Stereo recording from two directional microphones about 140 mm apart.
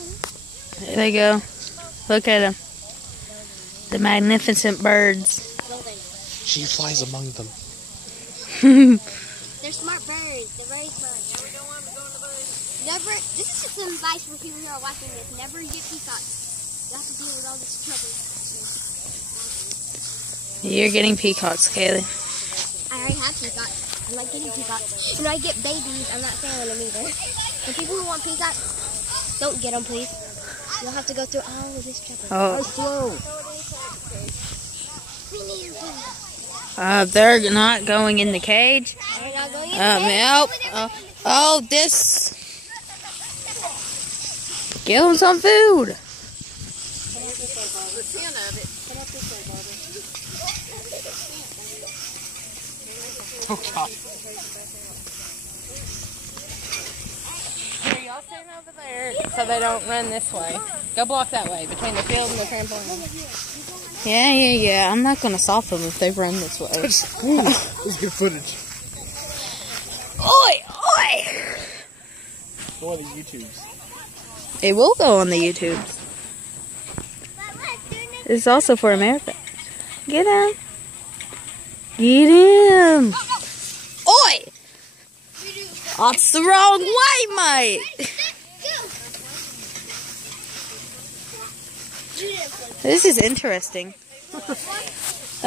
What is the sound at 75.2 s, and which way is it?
Speech, 5° right (ahead or behind).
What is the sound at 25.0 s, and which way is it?
Speech, 20° right (ahead or behind).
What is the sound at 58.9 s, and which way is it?
Speech, 15° right (ahead or behind).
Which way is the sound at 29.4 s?
40° right (ahead or behind).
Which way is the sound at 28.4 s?
25° right (ahead or behind).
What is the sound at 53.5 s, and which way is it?
Speech, 35° left (ahead or behind).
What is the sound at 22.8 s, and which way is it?
Snake, 20° right (ahead or behind).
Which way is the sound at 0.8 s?
5° right (ahead or behind).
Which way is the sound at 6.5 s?
25° left (ahead or behind).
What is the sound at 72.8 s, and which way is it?
Speech, 40° right (ahead or behind).